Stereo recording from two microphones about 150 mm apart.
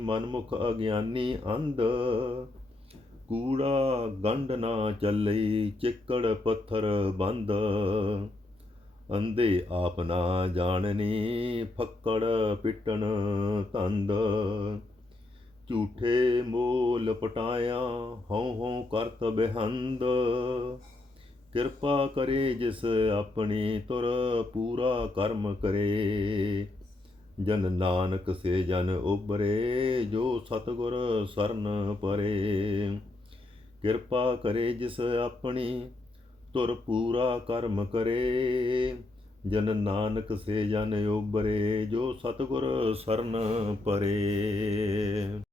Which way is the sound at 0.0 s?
30° right (ahead or behind).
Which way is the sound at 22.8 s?
35° right (ahead or behind).